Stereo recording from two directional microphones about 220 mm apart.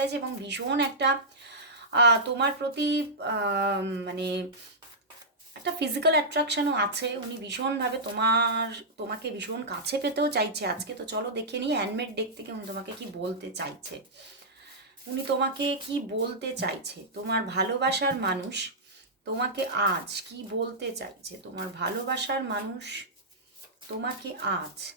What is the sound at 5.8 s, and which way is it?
Speech, 50° right (ahead or behind).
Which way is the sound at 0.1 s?
50° right (ahead or behind).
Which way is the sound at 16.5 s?
50° right (ahead or behind).